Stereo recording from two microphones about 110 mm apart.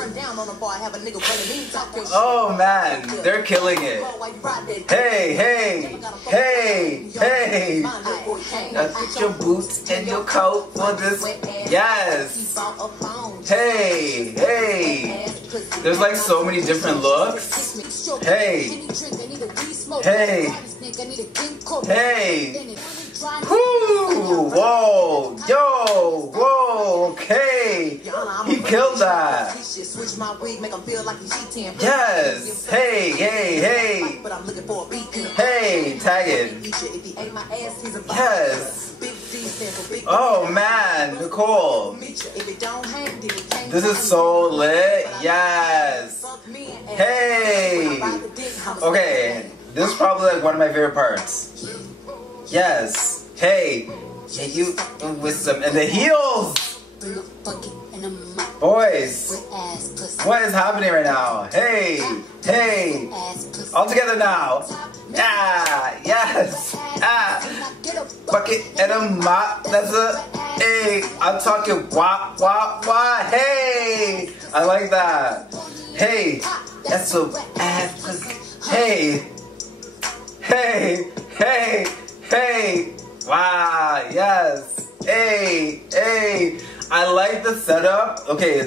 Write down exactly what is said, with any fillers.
Oh man, they're killing it. Hey, hey, hey, hey. Now put your boots and your coat for this. Yes. Hey, hey. There's like so many different looks. Hey. Hey. Hey. Whoo! Whoa! Yo! Whoa! Okay! He killed that! Yes! Hey! Hey! Hey! Hey! Tag it! Yes! Oh man! Nicole! This is so lit! Yes! Hey! Okay, this is probably like one of my favorite parts. Yes. Hey. Hey, you with some and the heels. Boys. What is happening right now? Hey. Hey. All together now. Yeah. Yes. Ah. Bucket and a mop. That's a. Hey. I'm talking wop wop wop. Hey. I like that. Hey. That's a ass. Hey. Hey. Hey. Hey! Wow, yes! Hey! Hey! I like the setup. Okay.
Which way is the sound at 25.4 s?
Centre (ahead or behind).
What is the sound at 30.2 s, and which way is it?
Speech, 35° left (ahead or behind).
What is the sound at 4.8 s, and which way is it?
Speech, centre (ahead or behind).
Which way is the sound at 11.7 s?
Centre (ahead or behind).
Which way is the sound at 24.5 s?
Centre (ahead or behind).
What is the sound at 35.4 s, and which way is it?
Speech, centre (ahead or behind).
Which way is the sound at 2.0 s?
Centre (ahead or behind).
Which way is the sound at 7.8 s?
35° left (ahead or behind).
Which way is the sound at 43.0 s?
5° right (ahead or behind).